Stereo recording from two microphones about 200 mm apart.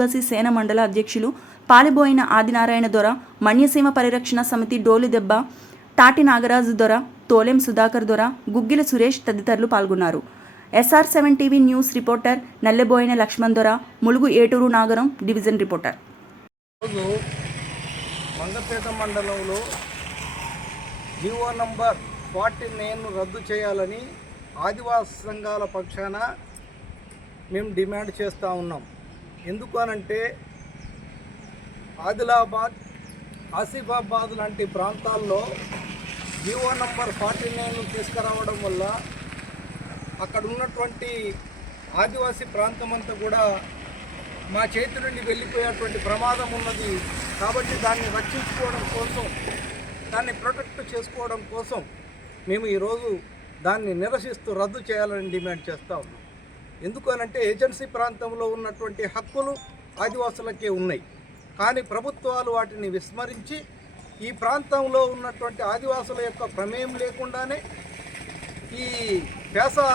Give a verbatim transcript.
సేన మండల అధ్యక్షులు పాలిబోయిన ఆదినారాయణ దొర, మన్యసీమ పరిరక్షణ సమితి డోలిదెబ్బ, తాటి నాగరాజు దొర, తోలెం సుధాకర్ దొర, గుగ్గిల సురేష్ తదితరులు పాల్గొన్నారు. SR seven TV news reporter నల్లెబోయిన Laxman దొర, ములుగు ఏటూరు నాగరం డివిజన్ రిపోర్టర్. మంగపేట మండలంలో జీవో నంబర్ ఫార్టీ నైన్ రద్దు చేయాలని ఆదివాసీ సంఘాల పక్షాన మేము డిమాండ్ చేస్తూ ఉన్నాం. ఎందుకు అనంటే ఆదిలాబాద్, ఆసిఫాబాద్ లాంటి ప్రాంతాల్లో జీవో నంబర్ ఫార్టీ నైన్ తీసుకురావడం వల్ల అక్కడ ఉన్నటువంటి ఆదివాసీ ప్రాంతం అంతా కూడా మా చేతి నుండి వెళ్ళిపోయేటువంటి ప్రమాదం ఉన్నది. కాబట్టి దాన్ని రక్షించుకోవడం కోసం, దాన్ని ప్రొటెక్ట్ చేసుకోవడం కోసం మేము ఈరోజు దాన్ని నిరసిస్తూ రద్దు చేయాలని డిమాండ్ చేస్తూ ఉన్నాం. ఎందుకు అనంటే ఏజెన్సీ ప్రాంతంలో ఉన్నటువంటి హక్కులు ఆదివాసులకే ఉన్నాయి. కానీ ప్రభుత్వాలు వాటిని విస్మరించి ఈ ప్రాంతంలో ఉన్నటువంటి ఆదివాసుల యొక్క ప్రమేయం లేకుండానే ఈ పేస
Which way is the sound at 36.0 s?
20° left (ahead or behind).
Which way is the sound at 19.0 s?
10° left (ahead or behind).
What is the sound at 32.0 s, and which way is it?
Speech, 5° left (ahead or behind).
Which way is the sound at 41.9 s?
40° left (ahead or behind).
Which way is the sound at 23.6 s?
Centre (ahead or behind).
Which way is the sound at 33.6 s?
15° left (ahead or behind).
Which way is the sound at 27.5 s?
10° right (ahead or behind).